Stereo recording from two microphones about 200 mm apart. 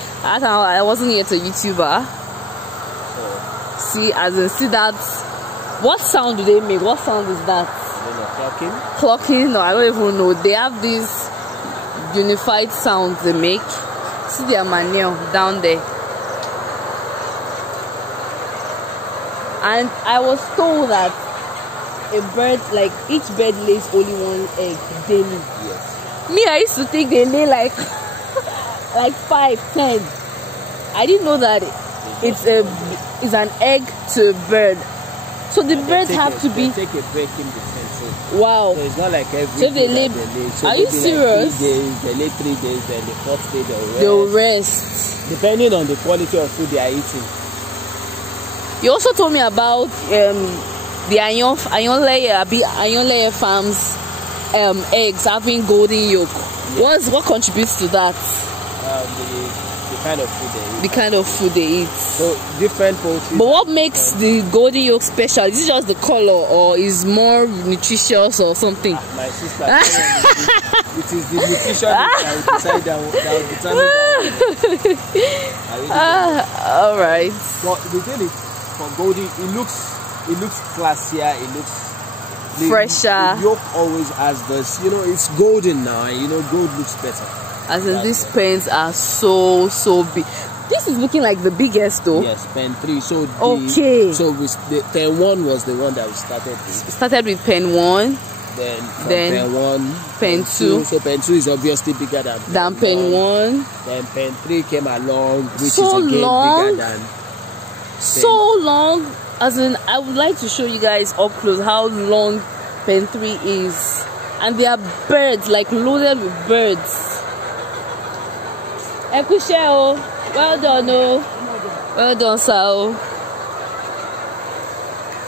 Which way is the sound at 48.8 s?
Centre (ahead or behind).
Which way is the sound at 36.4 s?
25° right (ahead or behind).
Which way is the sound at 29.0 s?
30° left (ahead or behind).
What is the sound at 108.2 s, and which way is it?
Speech, 25° right (ahead or behind).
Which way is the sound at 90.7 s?
20° right (ahead or behind).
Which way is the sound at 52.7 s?
30° right (ahead or behind).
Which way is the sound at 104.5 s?
50° left (ahead or behind).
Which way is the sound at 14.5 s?
15° right (ahead or behind).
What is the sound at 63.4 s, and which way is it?
Speech, 30° right (ahead or behind).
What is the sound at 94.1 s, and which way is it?
Speech, 55° left (ahead or behind).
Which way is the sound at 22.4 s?
40° left (ahead or behind).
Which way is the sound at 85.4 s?
50° left (ahead or behind).